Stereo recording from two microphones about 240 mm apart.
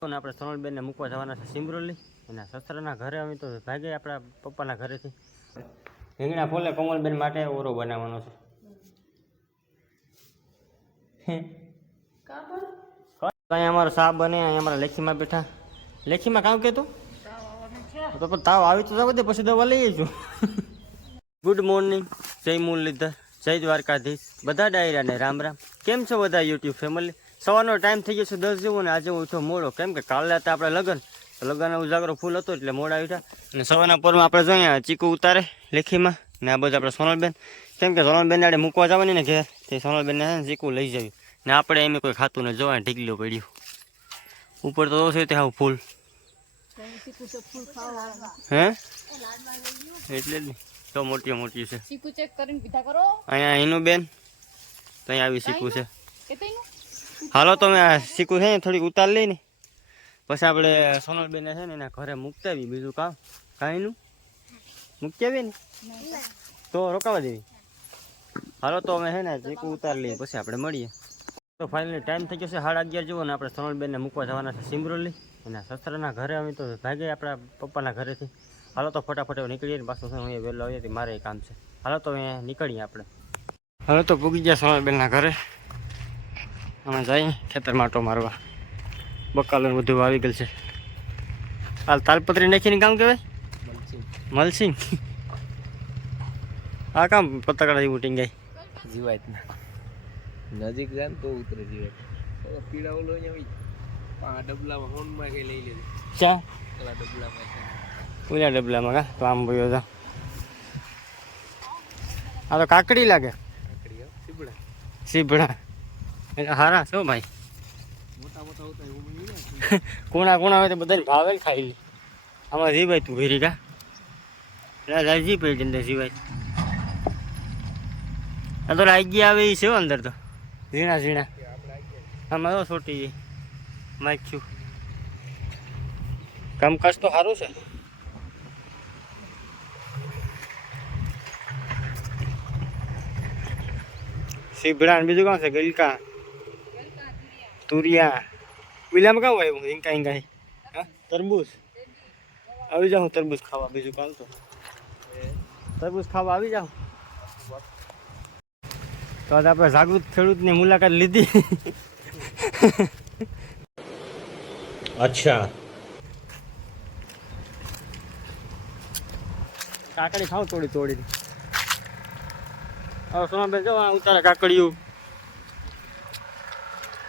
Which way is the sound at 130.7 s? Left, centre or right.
Centre.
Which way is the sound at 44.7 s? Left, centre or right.
Right.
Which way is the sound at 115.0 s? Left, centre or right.
Centre.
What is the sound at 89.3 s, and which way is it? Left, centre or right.
Speech, centre.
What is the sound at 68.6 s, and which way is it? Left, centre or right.
Speech, centre.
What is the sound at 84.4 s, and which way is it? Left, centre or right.
Speech, right.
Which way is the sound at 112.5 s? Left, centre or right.
Centre.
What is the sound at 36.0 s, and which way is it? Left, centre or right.
Speech, right.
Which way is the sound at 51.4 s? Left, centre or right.
Centre.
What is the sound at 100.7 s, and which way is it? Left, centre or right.
Speech, centre.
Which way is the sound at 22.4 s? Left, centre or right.
Centre.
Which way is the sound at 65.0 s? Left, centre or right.
Centre.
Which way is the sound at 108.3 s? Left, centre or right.
Centre.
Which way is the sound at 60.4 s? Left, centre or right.
Left.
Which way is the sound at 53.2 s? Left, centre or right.
Centre.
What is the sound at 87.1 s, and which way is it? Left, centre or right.
Speech, centre.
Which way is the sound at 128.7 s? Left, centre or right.
Centre.